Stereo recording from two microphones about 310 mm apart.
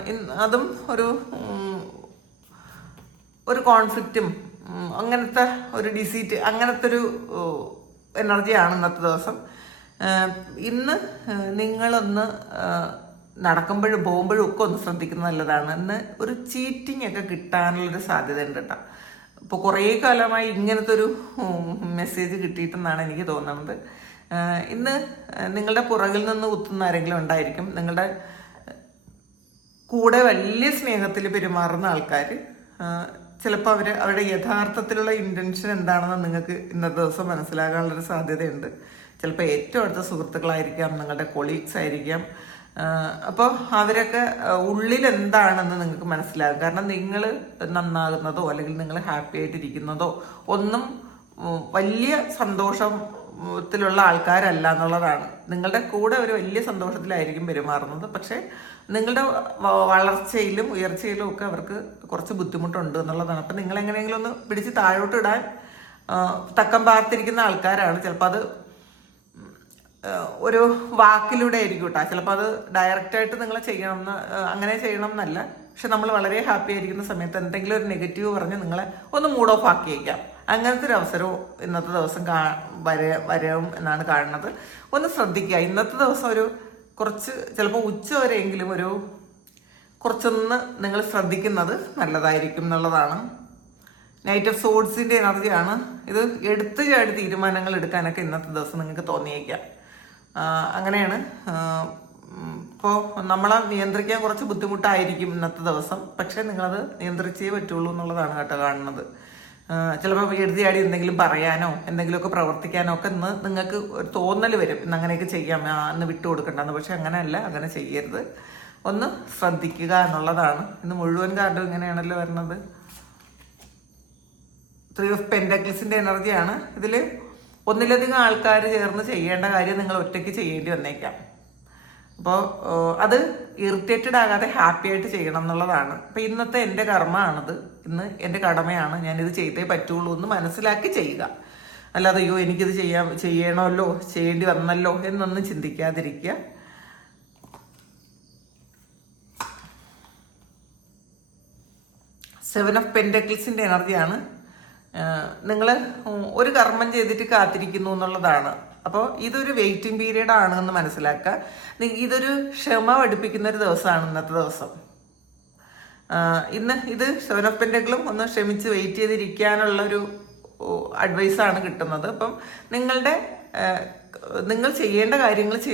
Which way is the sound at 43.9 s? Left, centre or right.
Centre.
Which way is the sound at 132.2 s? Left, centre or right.
Centre.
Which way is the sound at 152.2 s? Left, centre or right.
Centre.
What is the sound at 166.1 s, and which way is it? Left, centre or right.
A woman's voice, centre.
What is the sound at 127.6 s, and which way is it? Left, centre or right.
A man's voice, centre.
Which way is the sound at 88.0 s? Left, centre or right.
Centre.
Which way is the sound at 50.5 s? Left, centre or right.
Centre.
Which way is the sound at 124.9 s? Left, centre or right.
Centre.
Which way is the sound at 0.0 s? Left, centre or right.
Centre.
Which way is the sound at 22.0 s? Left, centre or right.
Centre.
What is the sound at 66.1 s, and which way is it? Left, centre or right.
A woman's voice, centre.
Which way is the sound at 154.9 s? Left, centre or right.
Centre.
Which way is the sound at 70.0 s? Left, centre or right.
Centre.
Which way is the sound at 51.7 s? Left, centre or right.
Centre.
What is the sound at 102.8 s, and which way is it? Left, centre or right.
A woman's voice, centre.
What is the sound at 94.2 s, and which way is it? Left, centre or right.
A woman's voice, centre.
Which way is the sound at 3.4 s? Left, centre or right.
Centre.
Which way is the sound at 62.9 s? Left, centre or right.
Centre.